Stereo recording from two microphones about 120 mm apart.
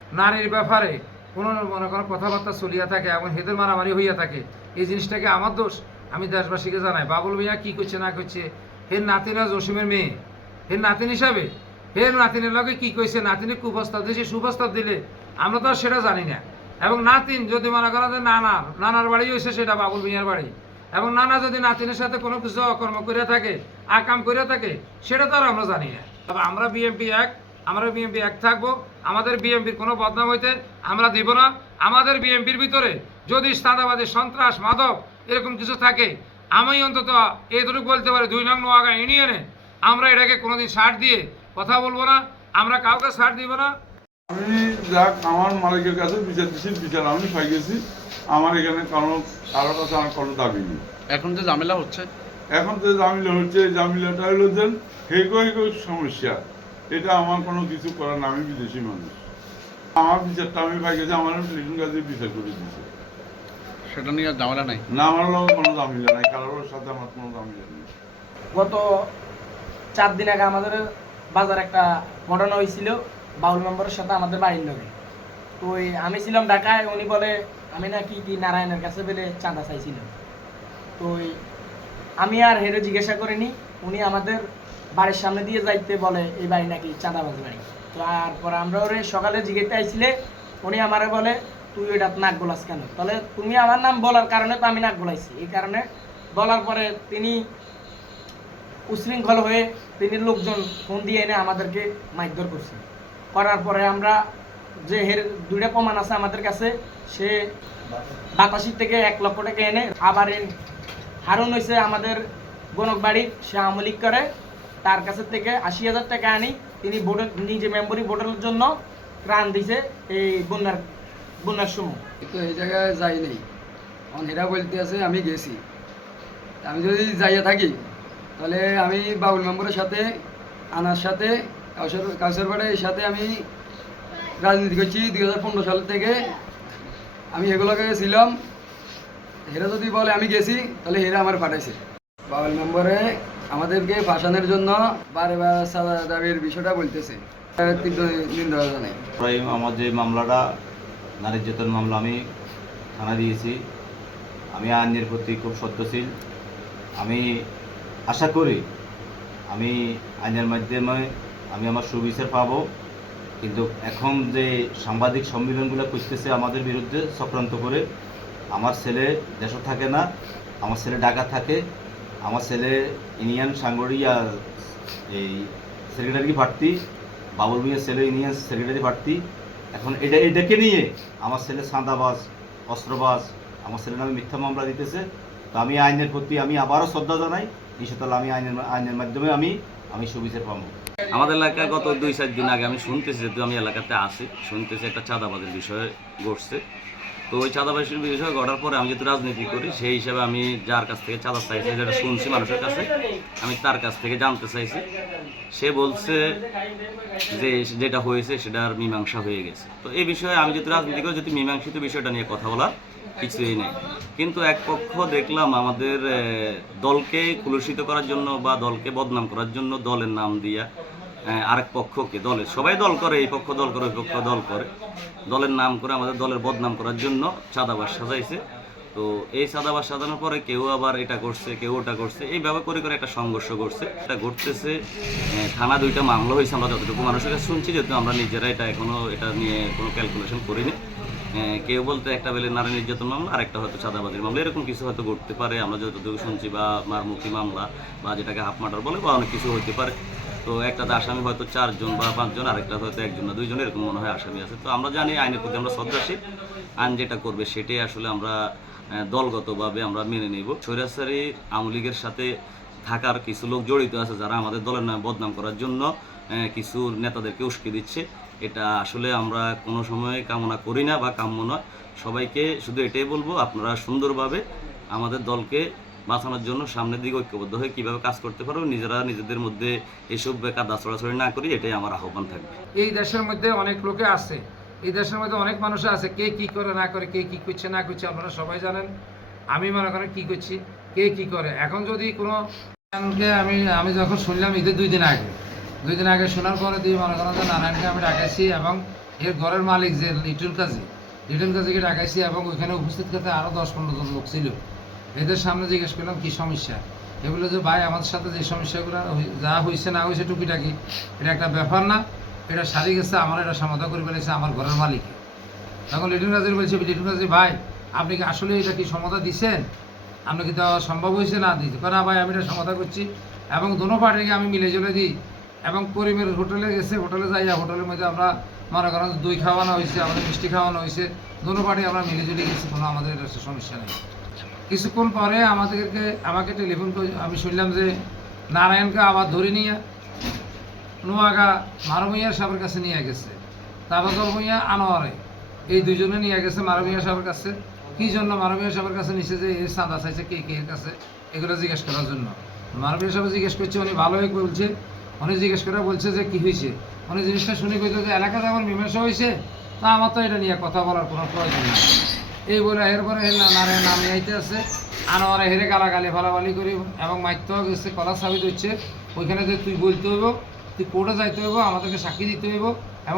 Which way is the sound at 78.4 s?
15° right (ahead or behind).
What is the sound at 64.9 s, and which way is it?
Speech, 25° right (ahead or behind).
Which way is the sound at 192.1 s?
5° right (ahead or behind).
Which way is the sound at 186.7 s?
30° right (ahead or behind).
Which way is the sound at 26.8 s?
50° right (ahead or behind).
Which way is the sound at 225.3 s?
5° right (ahead or behind).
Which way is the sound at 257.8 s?
5° right (ahead or behind).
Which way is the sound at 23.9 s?
20° right (ahead or behind).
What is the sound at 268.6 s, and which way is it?
A man's voice, centre (ahead or behind).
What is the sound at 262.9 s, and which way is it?
Speech, 5° right (ahead or behind).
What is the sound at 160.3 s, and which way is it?
A man's voice, 25° right (ahead or behind).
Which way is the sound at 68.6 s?
15° right (ahead or behind).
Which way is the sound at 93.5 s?
20° right (ahead or behind).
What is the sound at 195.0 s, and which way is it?
A man's voice, 10° right (ahead or behind).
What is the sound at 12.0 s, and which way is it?
A man's voice, 20° right (ahead or behind).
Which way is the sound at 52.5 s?
20° right (ahead or behind).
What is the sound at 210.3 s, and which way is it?
A man's voice, 5° right (ahead or behind).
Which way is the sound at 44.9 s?
15° right (ahead or behind).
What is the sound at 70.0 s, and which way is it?
A man's voice, 20° right (ahead or behind).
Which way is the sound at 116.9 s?
25° right (ahead or behind).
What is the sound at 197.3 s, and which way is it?
A man's voice, 10° right (ahead or behind).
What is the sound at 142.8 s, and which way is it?
A man's voice, 20° right (ahead or behind).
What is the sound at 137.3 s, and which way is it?
Speech, 25° right (ahead or behind).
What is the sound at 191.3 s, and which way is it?
A man's voice, 15° left (ahead or behind).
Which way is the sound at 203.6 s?
10° right (ahead or behind).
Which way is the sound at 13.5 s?
20° right (ahead or behind).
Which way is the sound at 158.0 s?
30° right (ahead or behind).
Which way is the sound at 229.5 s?
10° right (ahead or behind).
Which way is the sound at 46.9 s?
15° right (ahead or behind).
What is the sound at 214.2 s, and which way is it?
A man's voice, 5° right (ahead or behind).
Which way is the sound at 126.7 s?
25° right (ahead or behind).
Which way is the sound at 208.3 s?
5° right (ahead or behind).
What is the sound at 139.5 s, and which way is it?
Speech, 25° right (ahead or behind).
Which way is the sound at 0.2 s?
25° right (ahead or behind).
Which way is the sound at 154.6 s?
25° right (ahead or behind).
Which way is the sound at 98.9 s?
25° right (ahead or behind).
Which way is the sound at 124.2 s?
25° right (ahead or behind).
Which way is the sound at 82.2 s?
20° right (ahead or behind).